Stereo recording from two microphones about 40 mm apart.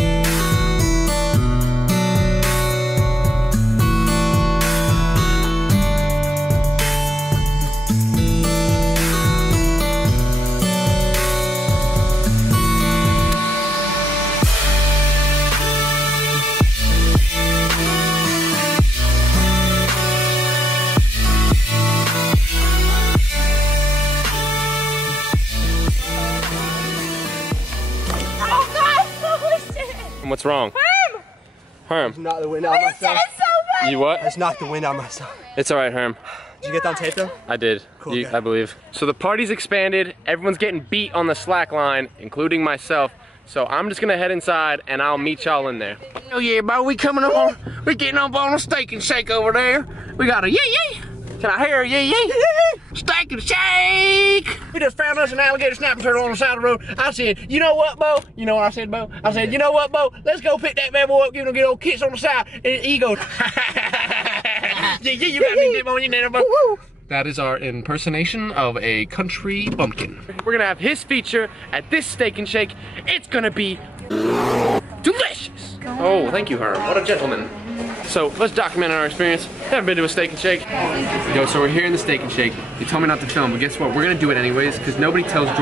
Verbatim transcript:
What's wrong? Herm! Herm. I knocked the wind out of myself. So bad. You what? I just knocked the wind out of myself. It's alright, Herm. Did you get that on tape though? I did. Cool, you, I believe. So the party's expanded. Everyone's getting beat on the slack line, including myself. So I'm just gonna head inside and I'll meet y'all in there. Oh yeah, bro, we coming up on, we getting up on a steak and shake over there. We got a yee yee. Can I hear a yee yee? Steak and shake! We just found us an alligator snapping turtle on the side of the road. I said, you know what, Bo? You know what I said, Bo? I said, you know what, Bo? Let's go pick that bad boy up, give him a good old kiss on the side. And he goes, yeah, yeah, you got me dip on your name, Bo. That is our impersonation of a country bumpkin. We're gonna have his feature at this steak and shake. It's gonna be delicious. Oh, thank you, Herm. What a gentleman. So let's document our experience. Never been to a steak and shake. Yo, so we're here in the steak and shake. You told me not to film, but guess what? We're gonna do it anyways because nobody tells George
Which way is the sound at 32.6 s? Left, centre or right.
Left.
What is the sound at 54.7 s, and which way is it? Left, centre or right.
Speech, centre.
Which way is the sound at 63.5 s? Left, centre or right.
Centre.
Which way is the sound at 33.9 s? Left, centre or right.
Centre.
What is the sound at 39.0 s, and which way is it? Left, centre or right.
Speech, centre.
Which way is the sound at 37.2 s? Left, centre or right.
Centre.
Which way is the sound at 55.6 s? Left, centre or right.
Centre.